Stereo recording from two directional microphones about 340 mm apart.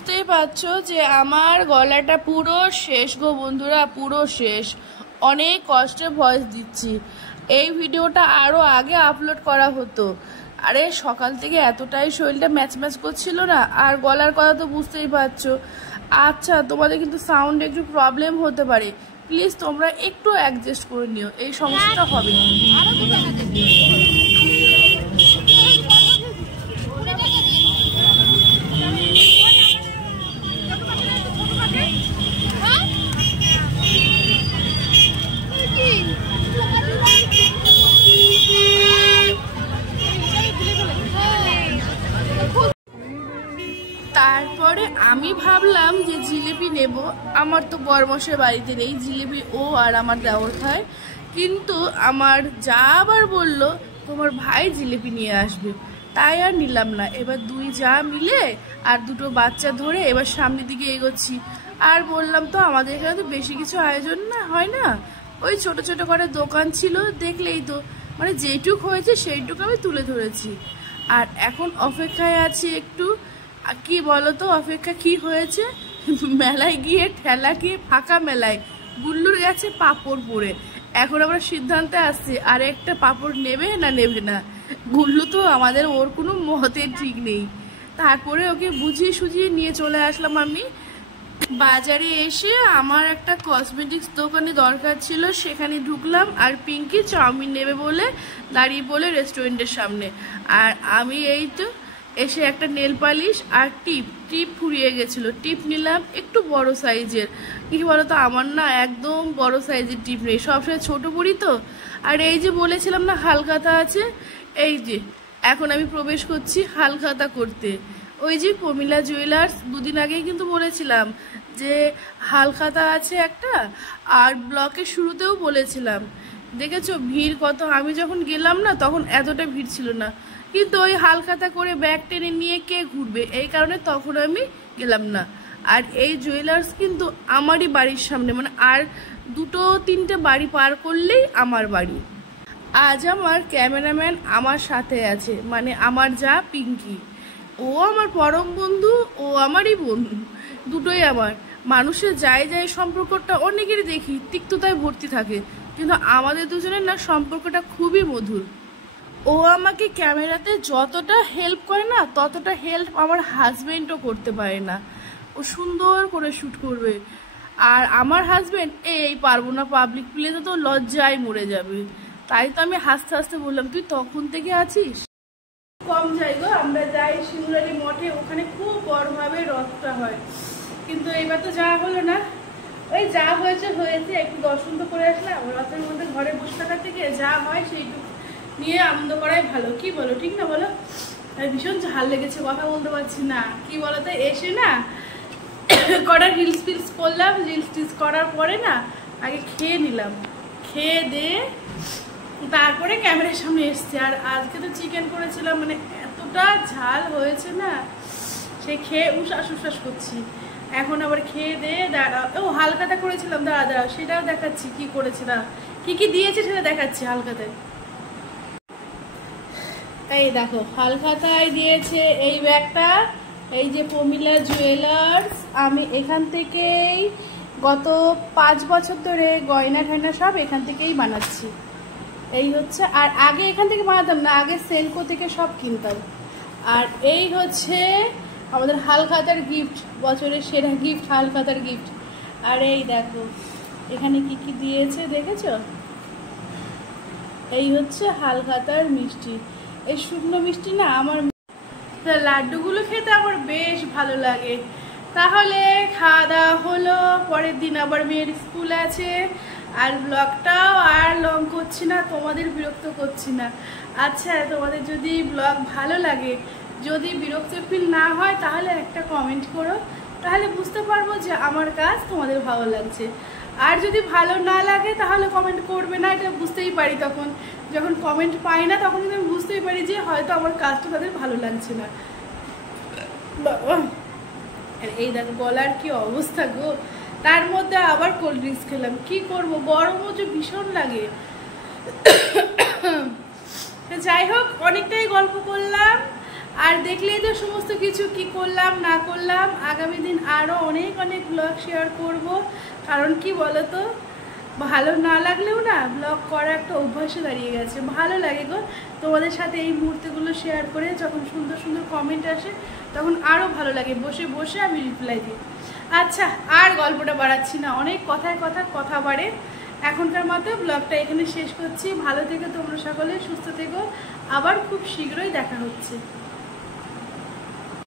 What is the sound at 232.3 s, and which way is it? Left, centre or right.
A woman's voice, centre.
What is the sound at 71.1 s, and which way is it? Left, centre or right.
A woman's voice, centre.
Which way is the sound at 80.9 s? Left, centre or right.
Centre.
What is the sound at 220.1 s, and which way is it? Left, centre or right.
A woman's voice, centre.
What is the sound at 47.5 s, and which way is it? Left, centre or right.
A woman's voice, centre.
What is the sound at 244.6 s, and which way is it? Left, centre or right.
A woman's voice, centre.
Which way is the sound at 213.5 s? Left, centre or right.
Centre.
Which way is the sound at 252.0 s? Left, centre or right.
Centre.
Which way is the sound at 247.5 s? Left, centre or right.
Centre.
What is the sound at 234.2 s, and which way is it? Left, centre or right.
A woman's voice, centre.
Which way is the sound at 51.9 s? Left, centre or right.
Centre.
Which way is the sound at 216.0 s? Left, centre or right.
Centre.